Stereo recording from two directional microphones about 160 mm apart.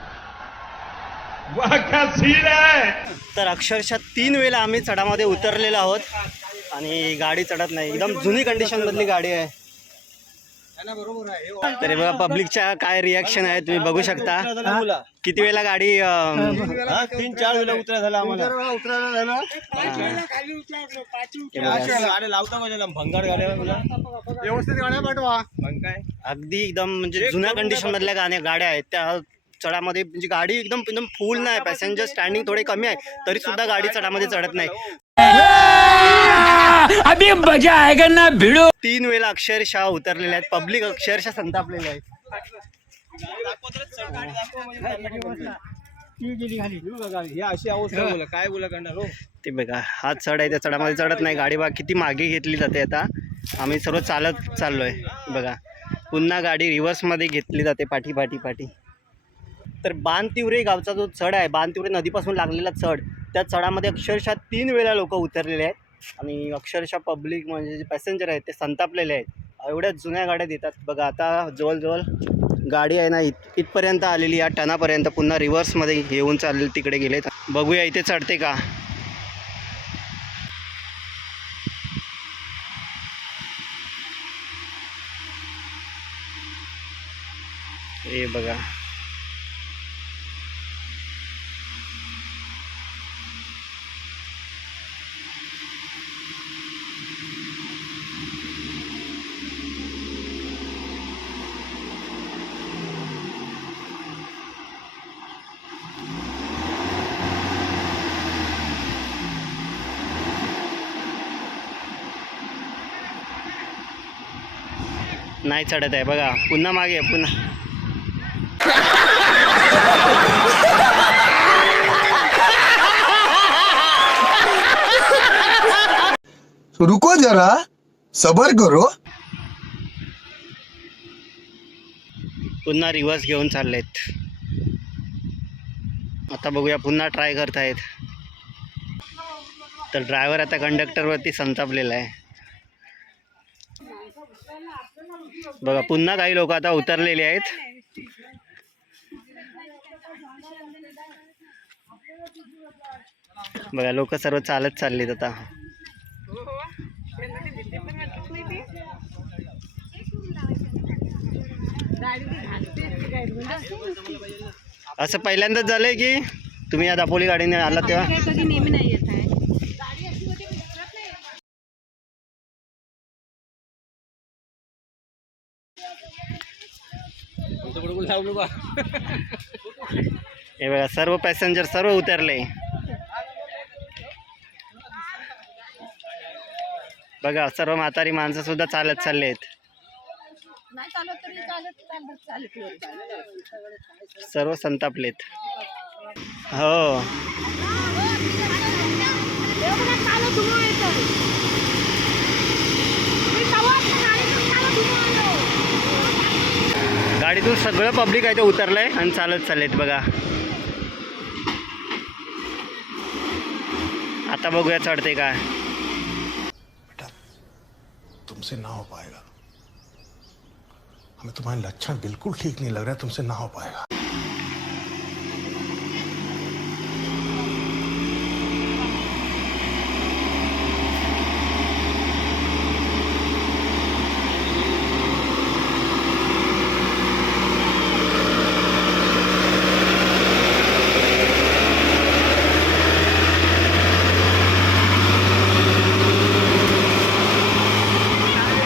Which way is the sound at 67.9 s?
Centre (ahead or behind).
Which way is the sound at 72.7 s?
30° left (ahead or behind).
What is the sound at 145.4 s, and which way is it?
Speech, 20° right (ahead or behind).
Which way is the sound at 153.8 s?
15° right (ahead or behind).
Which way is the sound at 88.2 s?
Centre (ahead or behind).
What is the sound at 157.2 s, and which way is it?
Vehicle, 10° right (ahead or behind).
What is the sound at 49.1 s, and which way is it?
Speech, 5° left (ahead or behind).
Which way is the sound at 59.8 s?
5° left (ahead or behind).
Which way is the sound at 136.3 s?
15° right (ahead or behind).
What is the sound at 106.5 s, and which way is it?
Vehicle, 5° right (ahead or behind).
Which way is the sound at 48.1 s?
45° left (ahead or behind).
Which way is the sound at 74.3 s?
5° left (ahead or behind).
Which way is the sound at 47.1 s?
20° left (ahead or behind).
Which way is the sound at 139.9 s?
5° right (ahead or behind).